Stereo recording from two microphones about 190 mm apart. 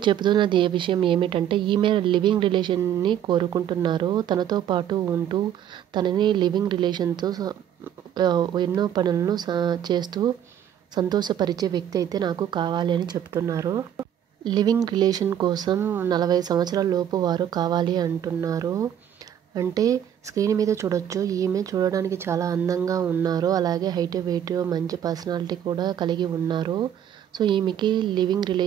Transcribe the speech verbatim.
చెబుతున్నది ఏ విషయం ఏమిటంటే ఈమె లివింగ్ రిలేషన్ని కోరుకుంటున్నారు. తనతో పాటు ఉంటూ తనని లివింగ్ రిలేషన్తో ఎన్నో పనులను చేస్తూ సంతోషపరిచే వ్యక్తి అయితే నాకు కావాలి అని చెప్తున్నారు. లివింగ్ రిలేషన్ కోసం నలభై సంవత్సరాల లోపు వారు కావాలి అంటున్నారు. అంటే స్క్రీన్ మీద చూడొచ్చు, ఈమె చూడడానికి చాలా అందంగా ఉన్నారు. అలాగే హైట్ వెయిట్ మంచి పర్సనాలిటీ కూడా కలిగి ఉన్నారు. సో ఈమెకి లివింగ్ రిలేషన్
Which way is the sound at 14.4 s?
20° right (ahead or behind).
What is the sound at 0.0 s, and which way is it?
A woman's voice, 25° right (ahead or behind).